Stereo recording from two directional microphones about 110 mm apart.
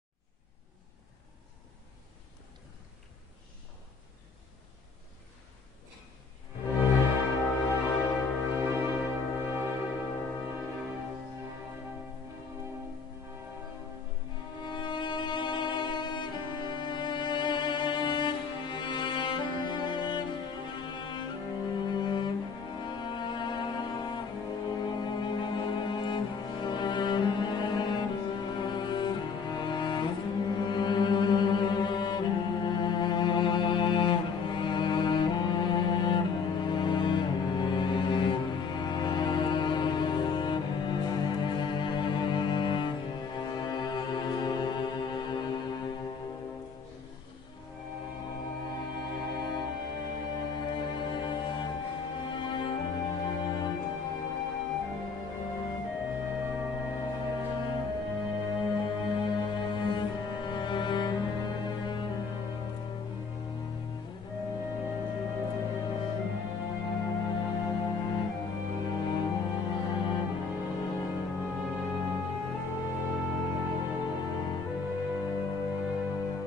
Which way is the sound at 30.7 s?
45° left (ahead or behind).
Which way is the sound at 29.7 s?
45° left (ahead or behind).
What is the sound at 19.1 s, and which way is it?
Music, 45° left (ahead or behind).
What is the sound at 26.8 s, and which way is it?
Cello, 45° left (ahead or behind).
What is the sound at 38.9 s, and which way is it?
Music, 40° left (ahead or behind).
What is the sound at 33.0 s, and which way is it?
Cello, 40° left (ahead or behind).